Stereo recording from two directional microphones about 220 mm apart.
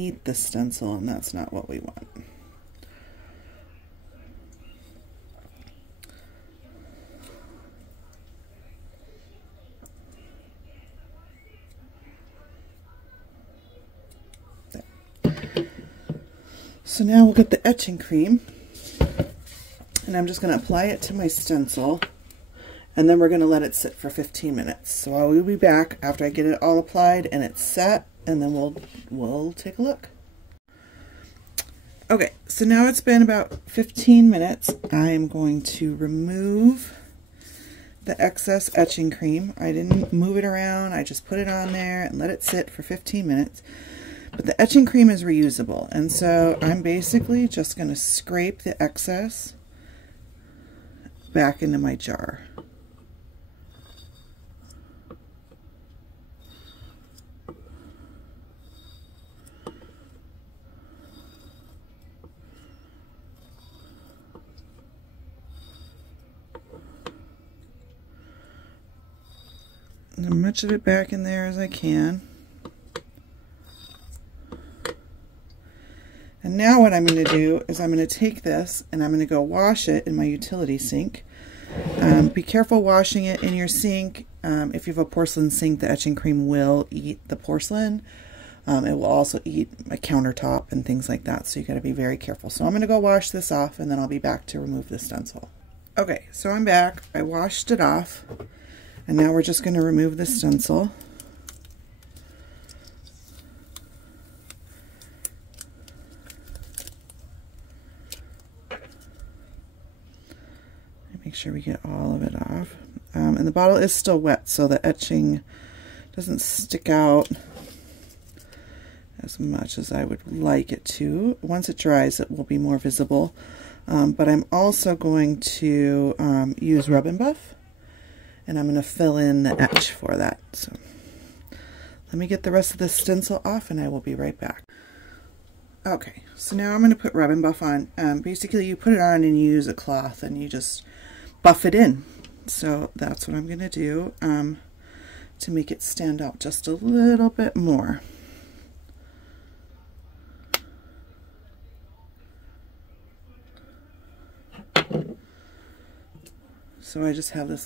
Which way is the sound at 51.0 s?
50° right (ahead or behind).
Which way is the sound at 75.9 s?
45° right (ahead or behind).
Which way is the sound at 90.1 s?
45° right (ahead or behind).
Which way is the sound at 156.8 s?
50° right (ahead or behind).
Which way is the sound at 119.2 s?
45° right (ahead or behind).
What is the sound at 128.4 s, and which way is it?
Speech, 40° right (ahead or behind).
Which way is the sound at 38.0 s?
50° right (ahead or behind).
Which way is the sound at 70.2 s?
50° right (ahead or behind).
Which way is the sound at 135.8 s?
50° right (ahead or behind).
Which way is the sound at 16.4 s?
40° right (ahead or behind).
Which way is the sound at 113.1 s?
45° right (ahead or behind).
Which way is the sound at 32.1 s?
50° right (ahead or behind).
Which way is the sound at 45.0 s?
45° right (ahead or behind).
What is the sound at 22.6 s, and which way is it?
Speech, 30° right (ahead or behind).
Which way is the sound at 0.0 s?
50° right (ahead or behind).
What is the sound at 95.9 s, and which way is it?
Speech, 50° right (ahead or behind).